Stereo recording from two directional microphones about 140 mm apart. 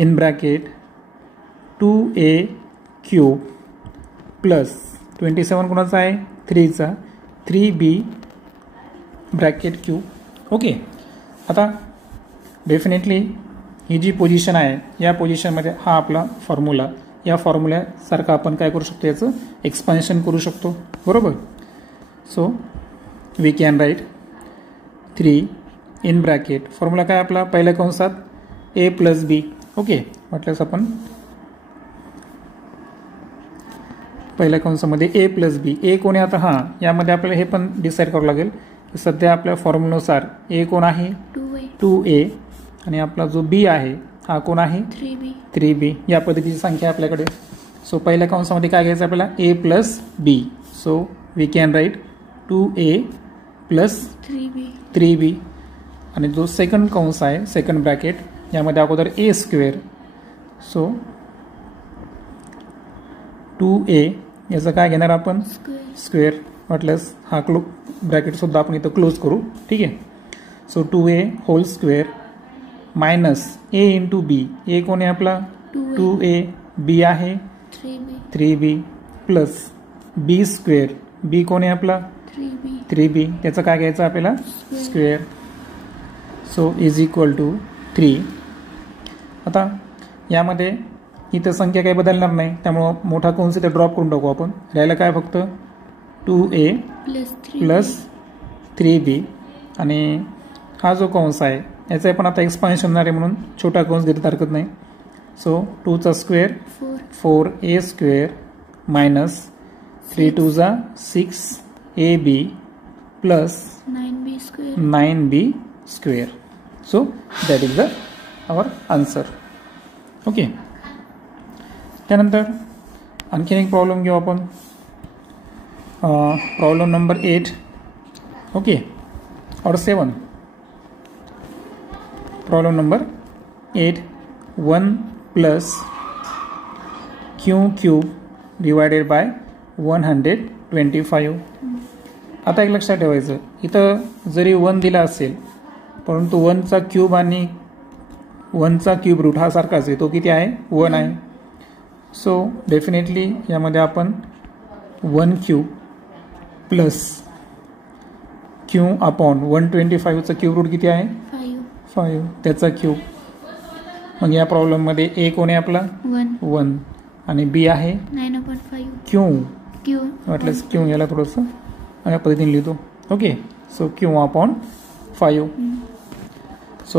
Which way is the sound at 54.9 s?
30° right (ahead or behind).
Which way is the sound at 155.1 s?
25° right (ahead or behind).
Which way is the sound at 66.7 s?
30° right (ahead or behind).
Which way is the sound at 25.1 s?
35° right (ahead or behind).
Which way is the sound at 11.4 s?
30° right (ahead or behind).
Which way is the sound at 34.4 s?
30° right (ahead or behind).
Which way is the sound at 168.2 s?
70° left (ahead or behind).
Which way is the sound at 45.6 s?
20° right (ahead or behind).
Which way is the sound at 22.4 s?
30° right (ahead or behind).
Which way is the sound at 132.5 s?
30° right (ahead or behind).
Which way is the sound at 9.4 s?
30° right (ahead or behind).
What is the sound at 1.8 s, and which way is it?
Speech, 25° right (ahead or behind).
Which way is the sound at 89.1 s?
30° right (ahead or behind).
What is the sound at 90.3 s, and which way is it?
A woman's voice, 30° right (ahead or behind).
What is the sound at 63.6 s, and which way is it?
Speech, 30° right (ahead or behind).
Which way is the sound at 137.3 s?
25° right (ahead or behind).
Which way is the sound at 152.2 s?
30° right (ahead or behind).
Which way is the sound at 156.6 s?
25° right (ahead or behind).